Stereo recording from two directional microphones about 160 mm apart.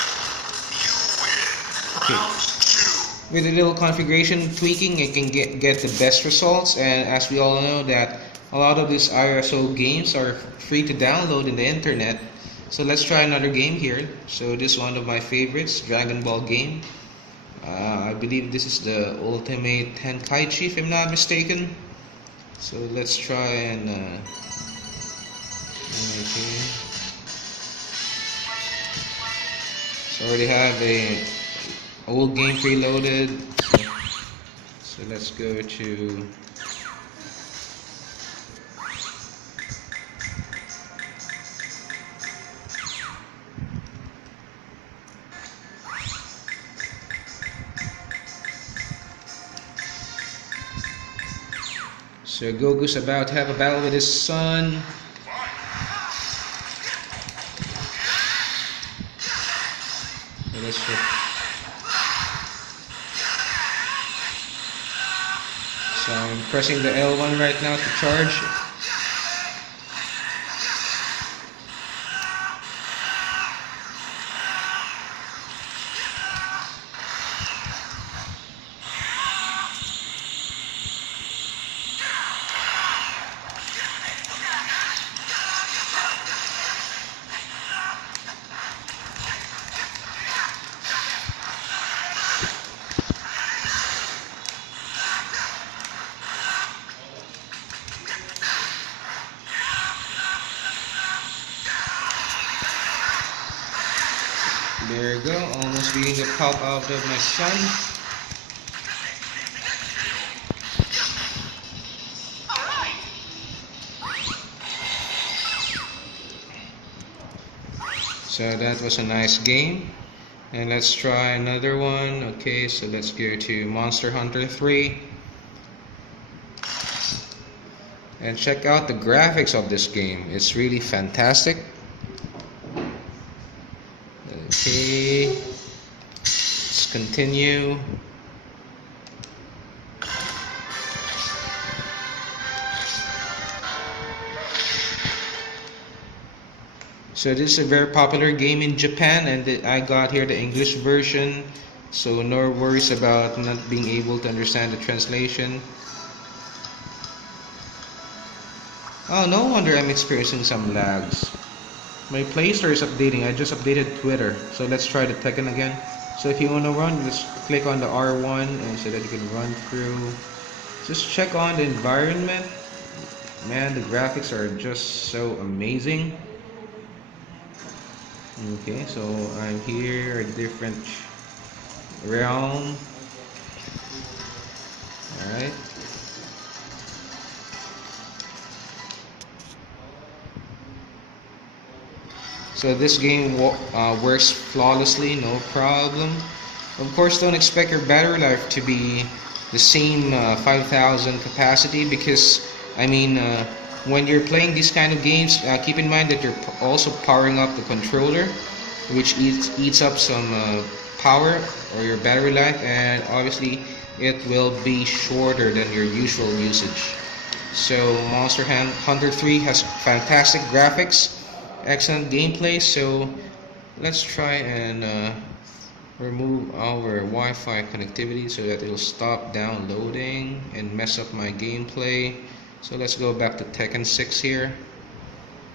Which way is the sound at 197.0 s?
65° left (ahead or behind).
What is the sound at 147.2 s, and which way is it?
Speech, 65° left (ahead or behind).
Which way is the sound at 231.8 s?
90° left.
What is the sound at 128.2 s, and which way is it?
Mantra, 70° left (ahead or behind).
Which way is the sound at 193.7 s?
70° left (ahead or behind).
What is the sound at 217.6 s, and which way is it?
Speech, 70° left (ahead or behind).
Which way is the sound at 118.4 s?
75° left (ahead or behind).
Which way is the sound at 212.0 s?
75° left (ahead or behind).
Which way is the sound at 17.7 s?
65° left (ahead or behind).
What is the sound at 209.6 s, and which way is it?
Speech, 70° left (ahead or behind).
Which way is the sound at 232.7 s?
80° left.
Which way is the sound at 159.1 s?
60° left (ahead or behind).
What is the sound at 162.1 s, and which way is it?
Speech, 45° left (ahead or behind).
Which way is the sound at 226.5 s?
85° left.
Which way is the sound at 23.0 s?
70° left (ahead or behind).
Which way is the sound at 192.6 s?
90° left.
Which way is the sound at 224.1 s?
75° left (ahead or behind).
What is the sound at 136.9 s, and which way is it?
Mantra, 70° left (ahead or behind).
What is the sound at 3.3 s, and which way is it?
A man's voice, 65° left (ahead or behind).